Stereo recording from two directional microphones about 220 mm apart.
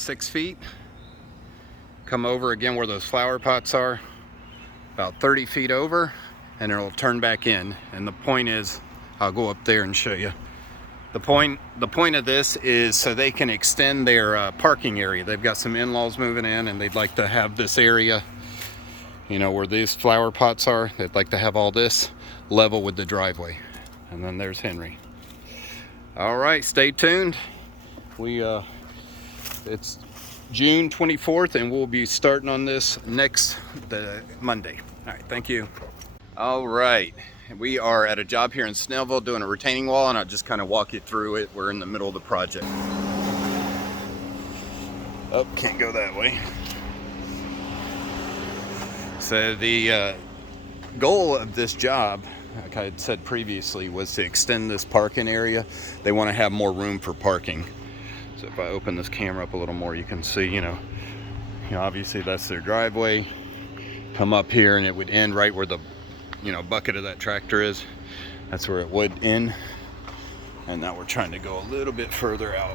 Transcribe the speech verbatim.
Six feet. Come over again where those flower pots are, about thirty feet over, and it'll turn back in. And the point is, I'll go up there and show you. The point, the point of this is so they can extend their uh, parking area. They've got some in-laws moving in, and they'd like to have this area, you know, where these flower pots are. They'd like to have all this level with the driveway. And then there's Henry. All right, stay tuned. We, uh, it's June twenty-fourth, and we'll be starting on this next the Monday. All right, thank you. All right, we are at a job here in Snellville doing a retaining wall, and I'll just kind of walk you through it. We're in the middle of the project. Oh, can't go that way. So the uh, goal of this job, like I had said previously, was to extend this parking area. They want to have more room for parking. So if I open this camera up a little more, you can see, you know, you know, obviously that's their driveway. Come up here and it would end right where the, you know, bucket of that tractor is. That's where it would end. And now we're trying to go a little bit further out.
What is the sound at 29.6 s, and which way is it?
Speech, 25° left (ahead or behind).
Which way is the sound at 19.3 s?
25° left (ahead or behind).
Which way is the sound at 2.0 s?
5° left (ahead or behind).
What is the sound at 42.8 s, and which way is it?
Vehicle, 15° right (ahead or behind).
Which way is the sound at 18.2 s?
25° left (ahead or behind).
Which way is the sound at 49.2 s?
10° left (ahead or behind).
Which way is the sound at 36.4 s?
Centre (ahead or behind).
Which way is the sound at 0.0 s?
5° left (ahead or behind).